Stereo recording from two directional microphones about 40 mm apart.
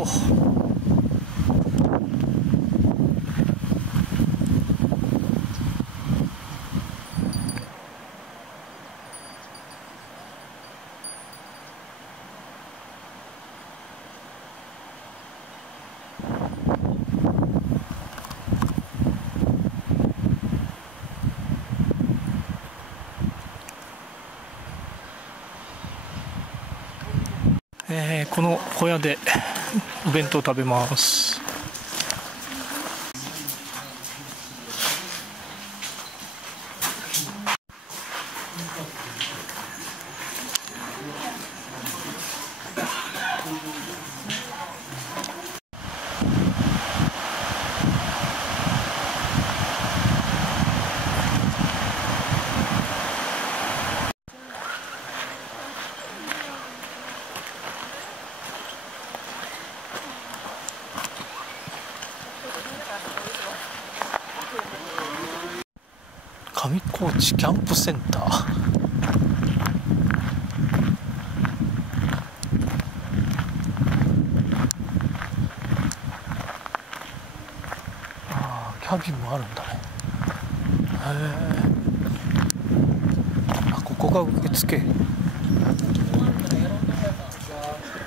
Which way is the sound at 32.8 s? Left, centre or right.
Centre.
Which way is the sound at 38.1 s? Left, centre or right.
Centre.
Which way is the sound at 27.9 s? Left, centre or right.
Centre.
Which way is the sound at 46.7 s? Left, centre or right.
Centre.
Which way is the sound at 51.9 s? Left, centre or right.
Centre.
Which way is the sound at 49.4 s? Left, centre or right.
Centre.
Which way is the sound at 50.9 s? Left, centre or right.
Centre.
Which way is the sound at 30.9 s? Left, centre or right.
Centre.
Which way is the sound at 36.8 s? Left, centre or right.
Centre.